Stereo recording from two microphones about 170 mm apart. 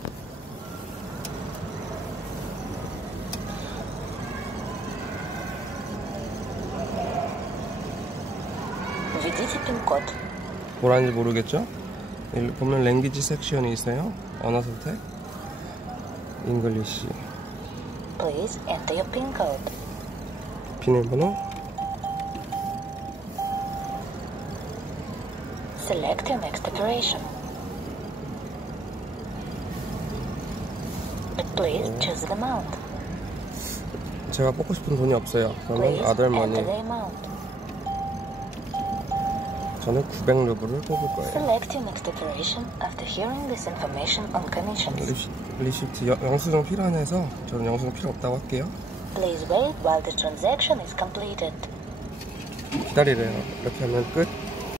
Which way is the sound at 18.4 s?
20° right (ahead or behind).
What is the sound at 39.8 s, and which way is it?
Speech, 20° right (ahead or behind).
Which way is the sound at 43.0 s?
20° right (ahead or behind).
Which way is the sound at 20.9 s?
10° right (ahead or behind).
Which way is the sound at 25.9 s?
10° right (ahead or behind).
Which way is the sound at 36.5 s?
15° right (ahead or behind).